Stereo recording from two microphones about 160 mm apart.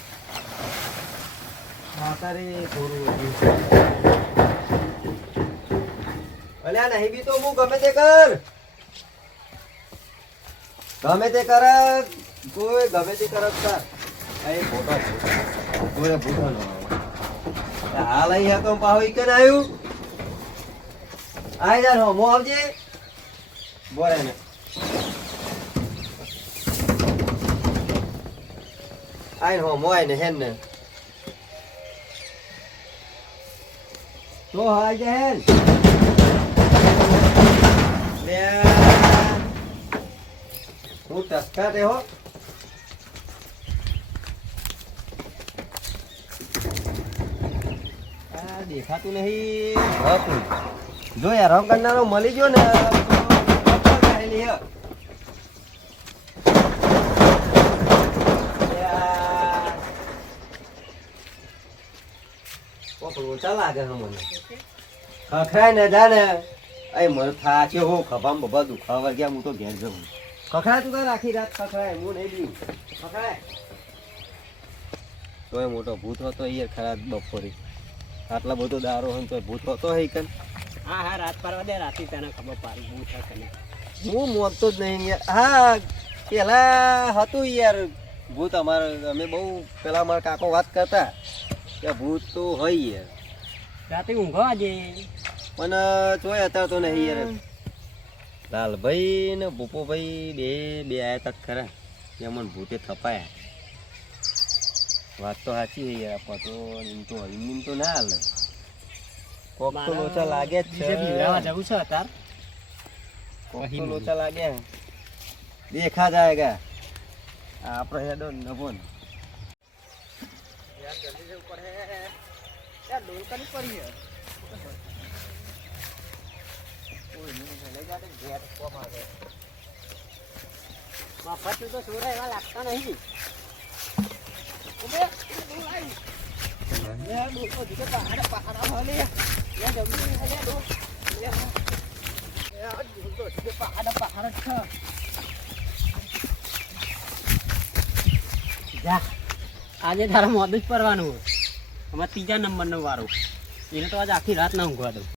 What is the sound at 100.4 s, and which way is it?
Speech, 5° right (ahead or behind).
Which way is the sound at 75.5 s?
5° right (ahead or behind).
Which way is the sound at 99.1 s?
10° right (ahead or behind).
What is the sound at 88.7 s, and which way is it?
Speech, centre (ahead or behind).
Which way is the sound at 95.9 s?
10° left (ahead or behind).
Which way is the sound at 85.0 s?
15° left (ahead or behind).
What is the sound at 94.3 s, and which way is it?
Speech, 10° right (ahead or behind).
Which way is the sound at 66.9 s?
20° right (ahead or behind).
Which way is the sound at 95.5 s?
Centre (ahead or behind).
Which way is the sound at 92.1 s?
5° left (ahead or behind).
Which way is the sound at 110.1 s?
10° right (ahead or behind).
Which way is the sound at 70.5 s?
20° right (ahead or behind).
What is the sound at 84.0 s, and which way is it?
Speech, 30° left (ahead or behind).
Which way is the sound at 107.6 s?
5° right (ahead or behind).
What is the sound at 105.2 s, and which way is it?
Speech, 5° right (ahead or behind).